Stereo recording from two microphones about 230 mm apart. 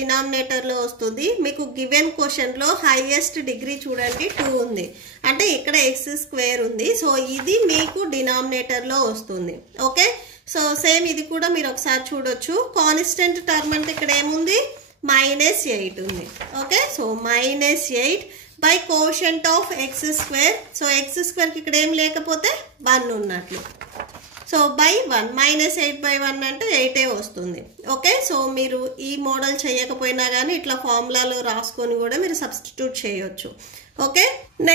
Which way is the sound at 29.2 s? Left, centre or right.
Right.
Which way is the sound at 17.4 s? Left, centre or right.
Right.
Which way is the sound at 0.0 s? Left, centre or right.
Right.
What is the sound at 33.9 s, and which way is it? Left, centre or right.
Speech, right.